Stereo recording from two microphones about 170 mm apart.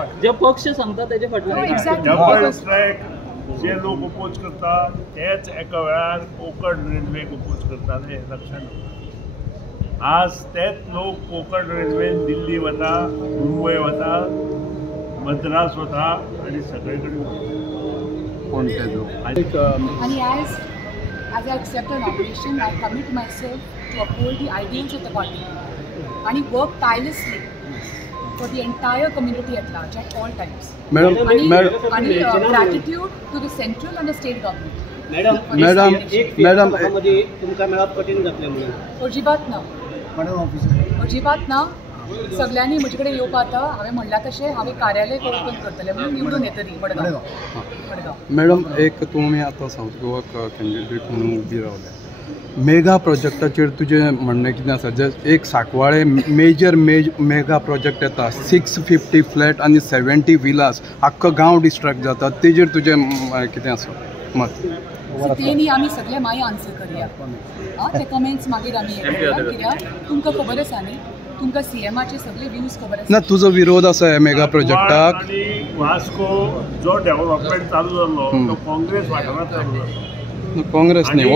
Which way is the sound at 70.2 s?
30° left (ahead or behind).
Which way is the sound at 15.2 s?
10° right (ahead or behind).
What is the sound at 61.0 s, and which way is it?
A man's voice, 15° left (ahead or behind).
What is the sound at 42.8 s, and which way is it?
A man's voice, 30° left (ahead or behind).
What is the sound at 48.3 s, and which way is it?
A man's voice, 20° left (ahead or behind).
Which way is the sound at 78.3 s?
15° right (ahead or behind).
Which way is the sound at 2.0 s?
20° right (ahead or behind).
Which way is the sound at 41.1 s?
30° left (ahead or behind).